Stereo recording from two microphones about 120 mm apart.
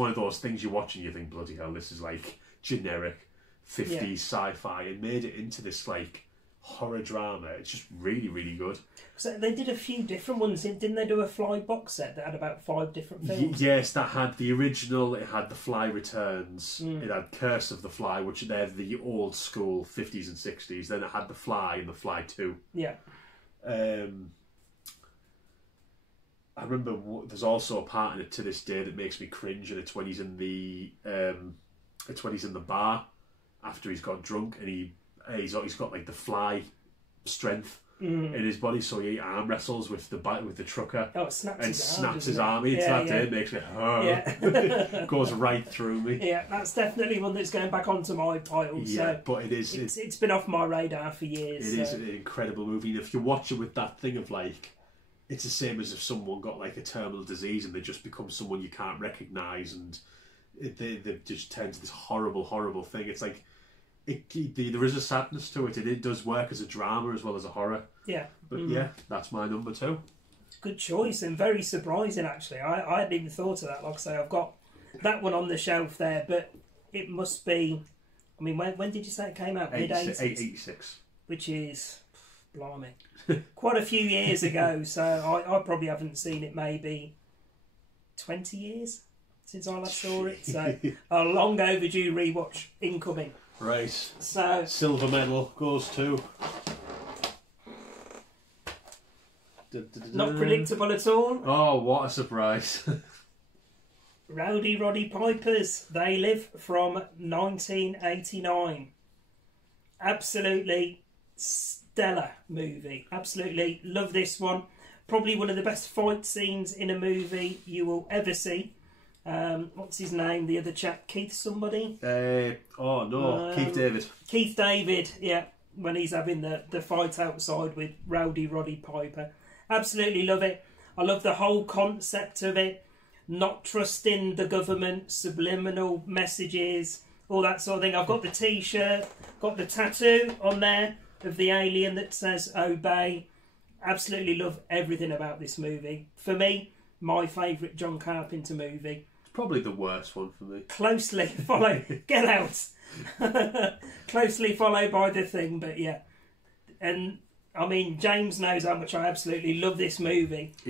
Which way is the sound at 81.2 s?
20° right (ahead or behind).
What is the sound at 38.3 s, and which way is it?
Speech, 25° left (ahead or behind).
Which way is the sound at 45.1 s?
25° left (ahead or behind).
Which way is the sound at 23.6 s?
30° left (ahead or behind).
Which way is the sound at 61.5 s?
25° left (ahead or behind).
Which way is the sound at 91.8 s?
20° right (ahead or behind).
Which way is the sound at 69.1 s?
20° left (ahead or behind).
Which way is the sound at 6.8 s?
30° left (ahead or behind).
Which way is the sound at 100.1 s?
20° right (ahead or behind).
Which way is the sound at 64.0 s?
30° left (ahead or behind).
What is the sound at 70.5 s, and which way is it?
Speech, 20° right (ahead or behind).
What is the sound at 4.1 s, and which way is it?
Speech, 25° left (ahead or behind).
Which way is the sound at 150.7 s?
20° right (ahead or behind).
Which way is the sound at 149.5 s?
25° left (ahead or behind).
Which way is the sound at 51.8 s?
30° left (ahead or behind).